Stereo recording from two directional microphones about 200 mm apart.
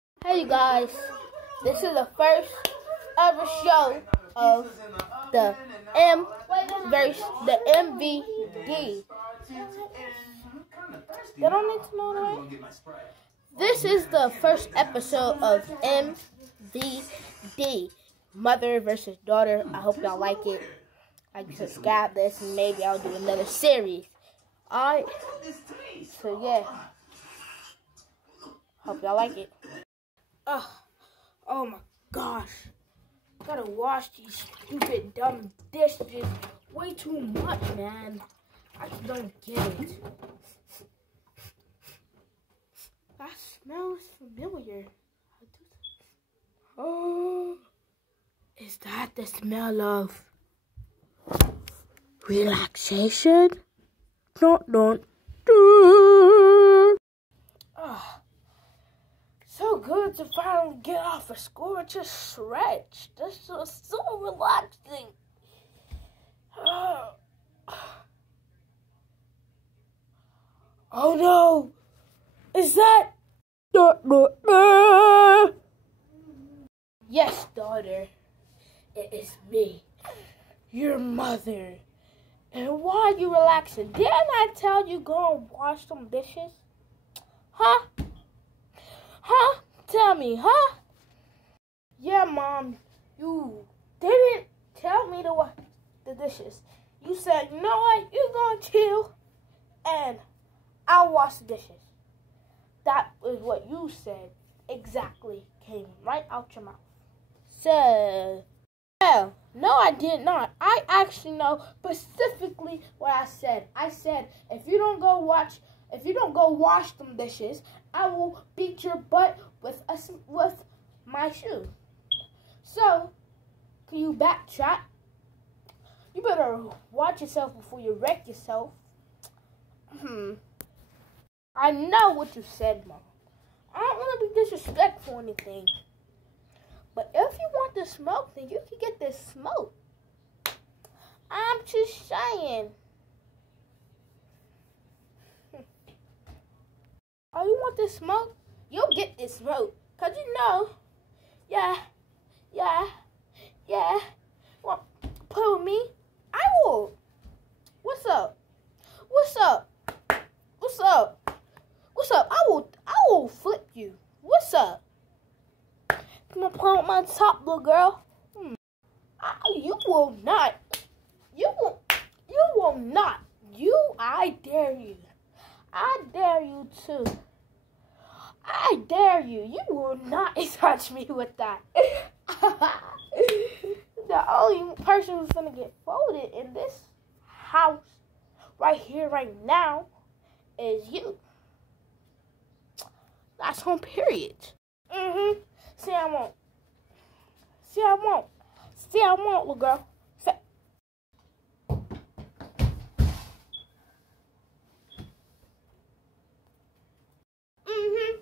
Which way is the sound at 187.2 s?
5° right (ahead or behind).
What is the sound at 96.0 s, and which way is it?
A woman's voice, 5° right (ahead or behind).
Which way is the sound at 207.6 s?
30° left (ahead or behind).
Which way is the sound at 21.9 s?
15° right (ahead or behind).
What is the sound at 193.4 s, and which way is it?
A woman's voice, centre (ahead or behind).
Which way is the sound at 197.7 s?
Centre (ahead or behind).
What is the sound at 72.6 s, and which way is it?
A woman's voice, 35° left (ahead or behind).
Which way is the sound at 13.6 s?
5° left (ahead or behind).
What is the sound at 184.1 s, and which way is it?
A child's voice, 5° right (ahead or behind).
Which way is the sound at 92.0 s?
Centre (ahead or behind).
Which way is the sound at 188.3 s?
Centre (ahead or behind).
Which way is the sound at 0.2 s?
Centre (ahead or behind).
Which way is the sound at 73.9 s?
10° left (ahead or behind).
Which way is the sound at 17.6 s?
5° right (ahead or behind).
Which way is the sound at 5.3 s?
15° right (ahead or behind).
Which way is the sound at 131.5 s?
5° left (ahead or behind).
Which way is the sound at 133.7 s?
Centre (ahead or behind).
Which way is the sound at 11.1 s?
10° right (ahead or behind).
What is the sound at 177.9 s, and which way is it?
A child's voice, 10° right (ahead or behind).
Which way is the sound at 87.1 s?
Centre (ahead or behind).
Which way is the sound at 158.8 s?
Centre (ahead or behind).